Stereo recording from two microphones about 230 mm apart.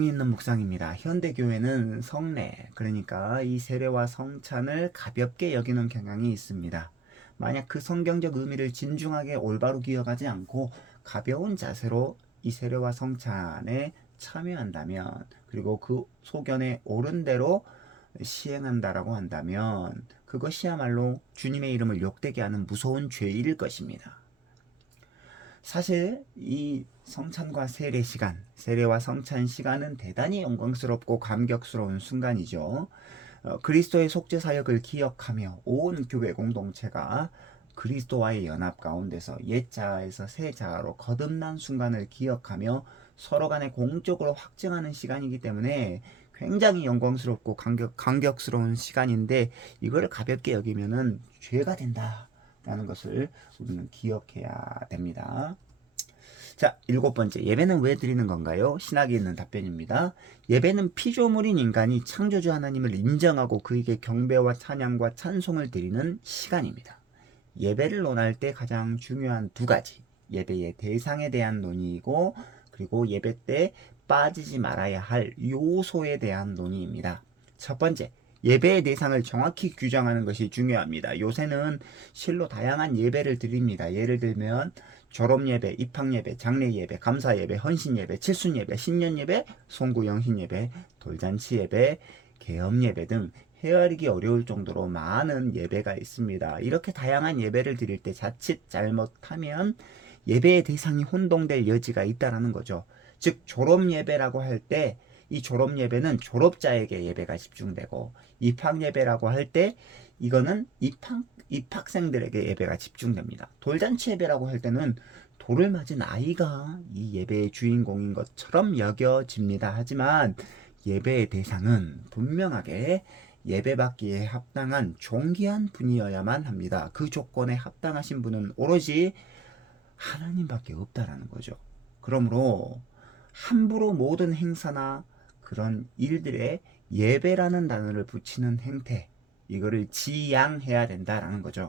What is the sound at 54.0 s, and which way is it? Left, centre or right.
Speech, right.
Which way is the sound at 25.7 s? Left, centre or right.
Right.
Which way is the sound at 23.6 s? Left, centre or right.
Right.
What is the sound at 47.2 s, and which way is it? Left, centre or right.
Speech, right.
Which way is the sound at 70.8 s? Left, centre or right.
Right.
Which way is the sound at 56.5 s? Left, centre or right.
Right.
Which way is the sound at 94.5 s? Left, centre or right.
Right.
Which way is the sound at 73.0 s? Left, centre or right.
Right.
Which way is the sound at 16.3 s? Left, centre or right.
Right.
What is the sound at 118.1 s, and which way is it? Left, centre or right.
Speech, right.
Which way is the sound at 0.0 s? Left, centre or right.
Right.